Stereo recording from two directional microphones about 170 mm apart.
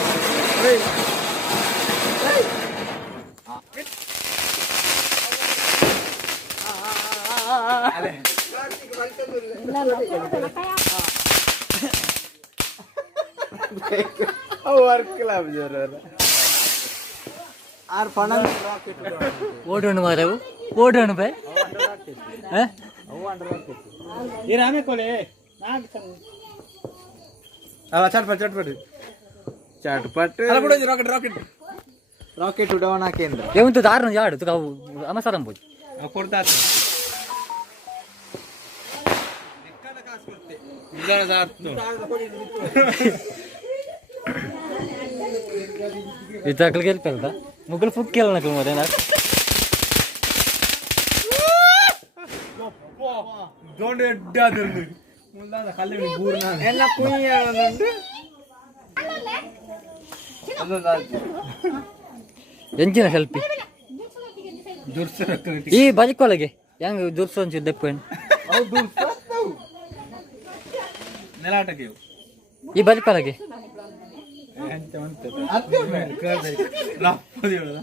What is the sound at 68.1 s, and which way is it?
Chuckle, 75° right (ahead or behind).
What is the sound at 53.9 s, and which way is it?
A man's voice, 75° right (ahead or behind).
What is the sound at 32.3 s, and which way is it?
Speech, 40° right (ahead or behind).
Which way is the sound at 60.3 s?
Centre (ahead or behind).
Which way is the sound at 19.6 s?
Centre (ahead or behind).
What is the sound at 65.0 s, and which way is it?
Speech, 55° right (ahead or behind).